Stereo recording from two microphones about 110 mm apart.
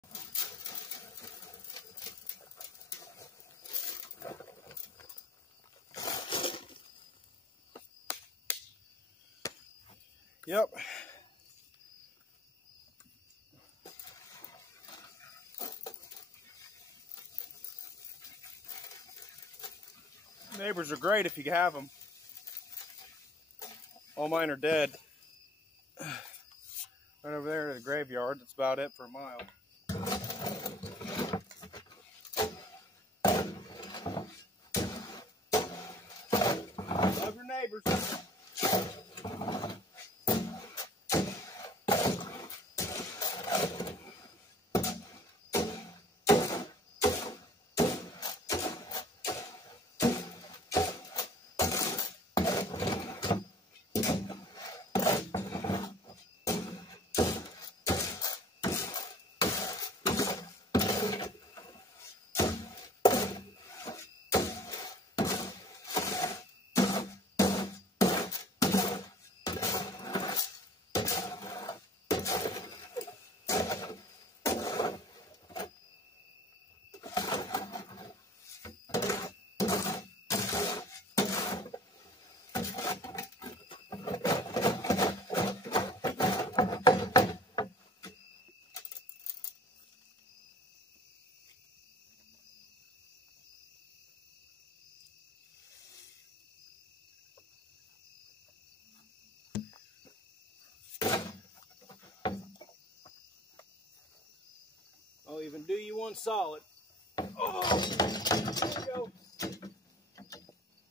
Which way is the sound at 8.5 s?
15° left (ahead or behind).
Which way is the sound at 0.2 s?
40° left (ahead or behind).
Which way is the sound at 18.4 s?
30° left (ahead or behind).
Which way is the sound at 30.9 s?
35° left (ahead or behind).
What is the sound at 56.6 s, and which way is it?
Music, 40° left (ahead or behind).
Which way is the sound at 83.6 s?
45° left (ahead or behind).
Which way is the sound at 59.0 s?
35° left (ahead or behind).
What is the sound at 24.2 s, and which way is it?
Speech, 5° right (ahead or behind).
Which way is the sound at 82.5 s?
35° left (ahead or behind).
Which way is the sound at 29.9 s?
35° left (ahead or behind).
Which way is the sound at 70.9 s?
30° left (ahead or behind).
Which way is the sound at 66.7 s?
35° left (ahead or behind).